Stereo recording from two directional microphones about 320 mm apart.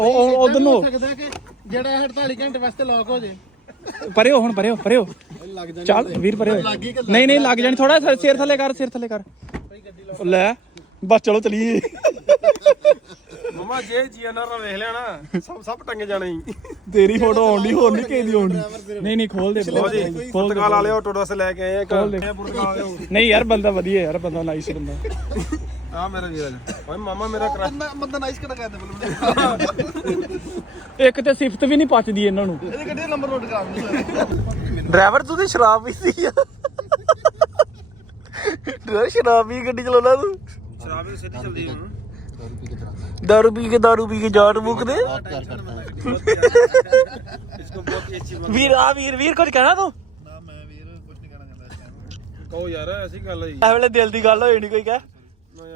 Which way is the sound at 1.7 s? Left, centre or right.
Left.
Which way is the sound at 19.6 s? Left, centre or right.
Centre.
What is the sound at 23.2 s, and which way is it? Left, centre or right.
A man's voice, centre.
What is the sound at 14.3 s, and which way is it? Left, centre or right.
A man's voice, centre.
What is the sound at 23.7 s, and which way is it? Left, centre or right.
Speech, centre.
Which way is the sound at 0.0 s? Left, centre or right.
Centre.